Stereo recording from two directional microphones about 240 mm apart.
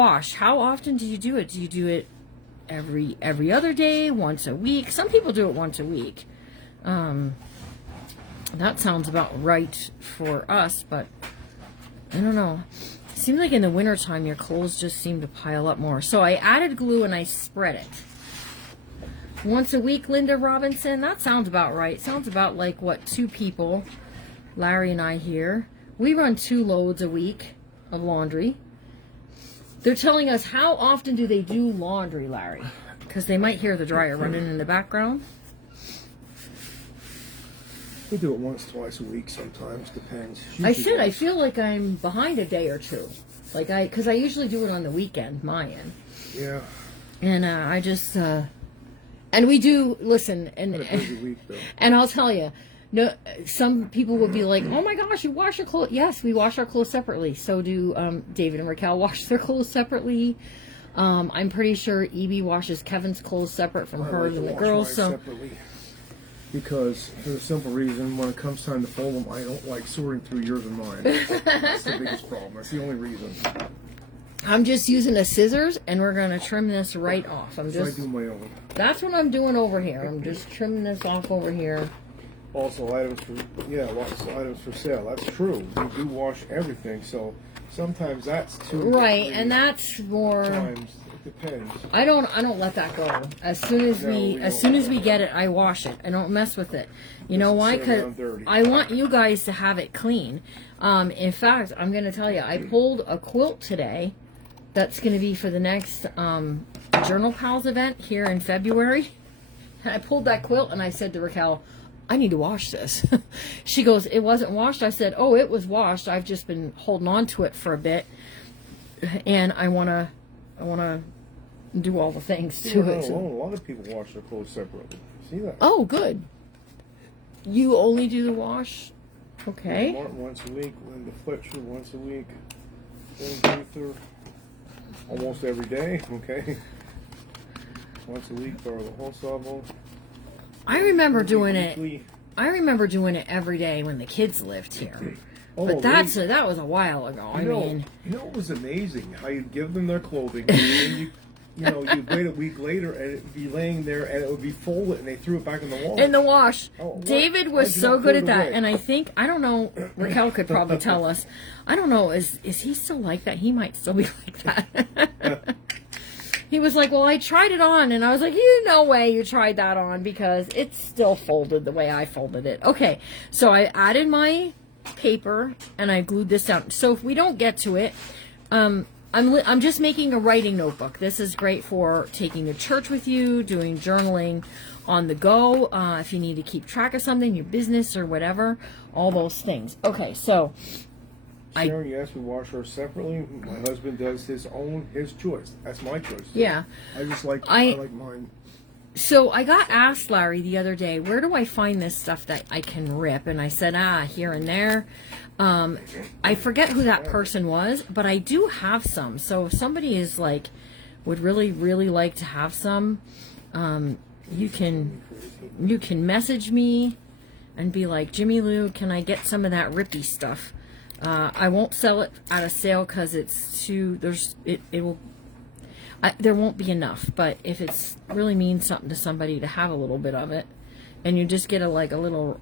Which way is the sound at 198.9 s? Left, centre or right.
Left.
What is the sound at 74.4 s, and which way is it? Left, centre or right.
A woman's voice, left.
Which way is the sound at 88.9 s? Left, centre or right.
Left.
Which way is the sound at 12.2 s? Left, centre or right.
Left.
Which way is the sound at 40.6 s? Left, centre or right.
Left.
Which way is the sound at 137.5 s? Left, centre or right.
Centre.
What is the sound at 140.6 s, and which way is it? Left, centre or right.
Speech, left.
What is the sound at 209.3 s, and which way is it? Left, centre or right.
Speech, left.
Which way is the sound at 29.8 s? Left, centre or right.
Left.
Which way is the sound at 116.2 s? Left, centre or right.
Left.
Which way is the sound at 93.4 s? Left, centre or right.
Left.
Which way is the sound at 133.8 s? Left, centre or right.
Centre.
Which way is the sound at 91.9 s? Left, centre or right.
Left.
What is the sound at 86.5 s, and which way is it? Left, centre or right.
Speech, centre.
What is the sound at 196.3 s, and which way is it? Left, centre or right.
A woman's voice, left.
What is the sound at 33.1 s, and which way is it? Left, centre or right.
Speech, left.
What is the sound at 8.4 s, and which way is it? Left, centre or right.
A woman's voice, left.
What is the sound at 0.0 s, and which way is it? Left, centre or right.
A woman's voice, left.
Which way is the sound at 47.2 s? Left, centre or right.
Left.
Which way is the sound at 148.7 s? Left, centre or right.
Centre.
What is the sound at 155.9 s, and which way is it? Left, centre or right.
Speech, left.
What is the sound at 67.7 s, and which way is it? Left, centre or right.
Speech, centre.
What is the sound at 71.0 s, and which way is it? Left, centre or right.
A woman's voice, left.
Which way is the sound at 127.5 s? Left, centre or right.
Left.